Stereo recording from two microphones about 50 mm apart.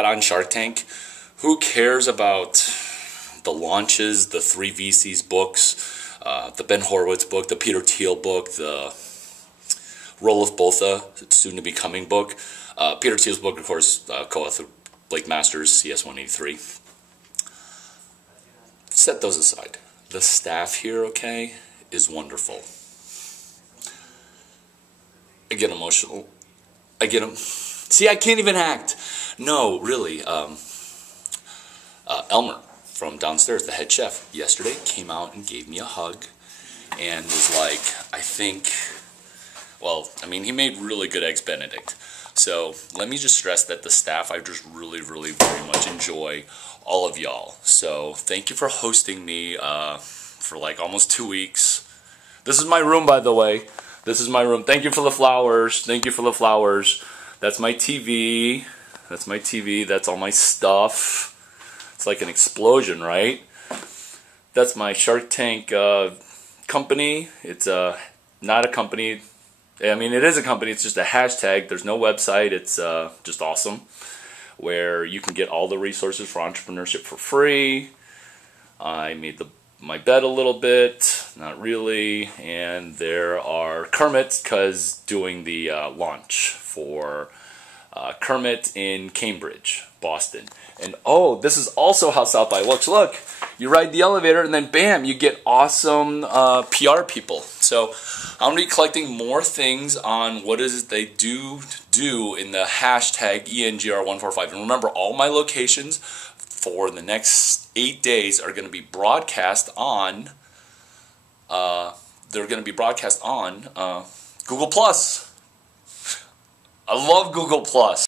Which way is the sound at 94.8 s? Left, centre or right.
Centre.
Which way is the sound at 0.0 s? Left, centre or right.
Centre.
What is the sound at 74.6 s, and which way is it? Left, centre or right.
Speech, centre.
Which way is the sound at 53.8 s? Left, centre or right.
Right.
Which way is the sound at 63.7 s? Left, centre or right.
Centre.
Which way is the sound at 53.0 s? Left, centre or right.
Right.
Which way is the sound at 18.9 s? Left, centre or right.
Centre.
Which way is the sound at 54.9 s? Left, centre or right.
Right.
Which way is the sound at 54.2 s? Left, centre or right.
Centre.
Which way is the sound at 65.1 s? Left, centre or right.
Centre.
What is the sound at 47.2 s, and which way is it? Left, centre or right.
Speech, centre.